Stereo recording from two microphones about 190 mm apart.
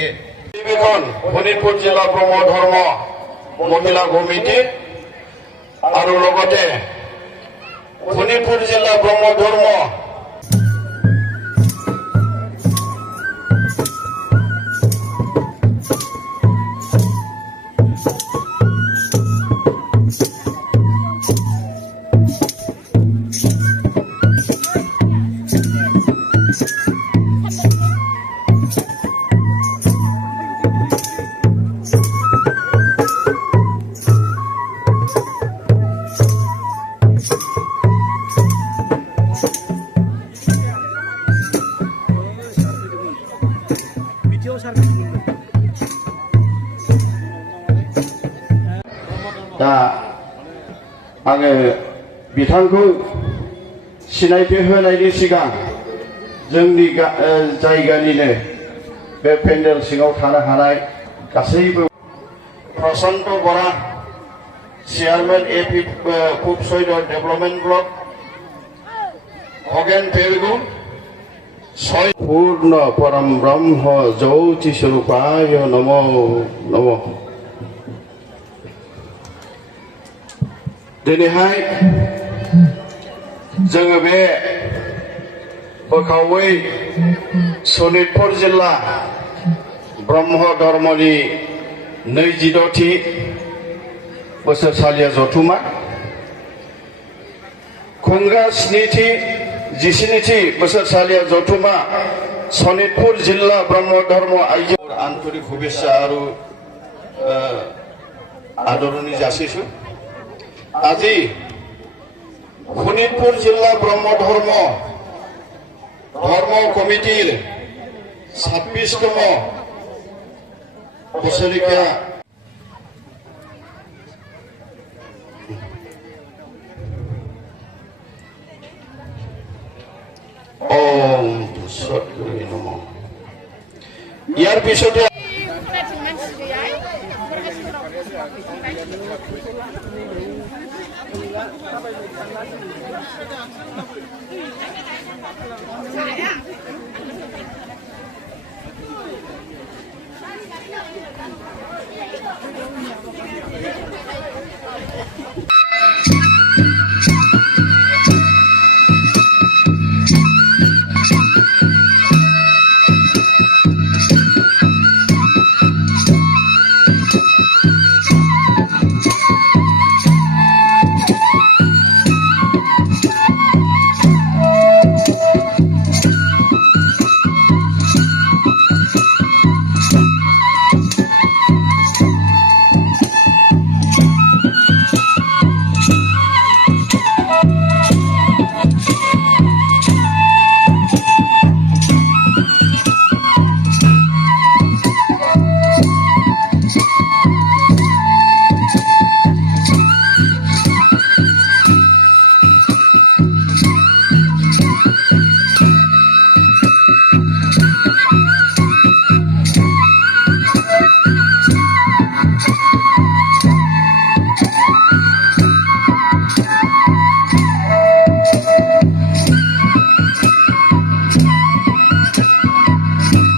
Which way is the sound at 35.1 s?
15° right (ahead or behind).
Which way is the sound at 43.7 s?
60° left (ahead or behind).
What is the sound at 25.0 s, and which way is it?
Music, 55° left (ahead or behind).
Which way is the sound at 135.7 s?
45° right (ahead or behind).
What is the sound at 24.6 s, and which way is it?
Music, 65° left (ahead or behind).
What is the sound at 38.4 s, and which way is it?
Music, 10° left (ahead or behind).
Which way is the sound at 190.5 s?
35° left (ahead or behind).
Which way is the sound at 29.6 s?
30° left (ahead or behind).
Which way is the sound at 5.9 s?
10° left (ahead or behind).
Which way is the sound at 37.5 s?
5° right (ahead or behind).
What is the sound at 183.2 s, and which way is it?
Music, 45° left (ahead or behind).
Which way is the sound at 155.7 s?
55° left (ahead or behind).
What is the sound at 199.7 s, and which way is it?
Music, 55° left (ahead or behind).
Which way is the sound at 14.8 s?
15° left (ahead or behind).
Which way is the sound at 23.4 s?
40° left (ahead or behind).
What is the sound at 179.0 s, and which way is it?
Music, 50° left (ahead or behind).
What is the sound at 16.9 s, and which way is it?
Music, centre (ahead or behind).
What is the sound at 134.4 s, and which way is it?
A man's voice, 5° left (ahead or behind).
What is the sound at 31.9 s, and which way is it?
Music, 5° left (ahead or behind).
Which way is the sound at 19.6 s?
20° left (ahead or behind).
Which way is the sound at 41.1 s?
60° left (ahead or behind).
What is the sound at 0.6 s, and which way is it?
A man's voice, 10° left (ahead or behind).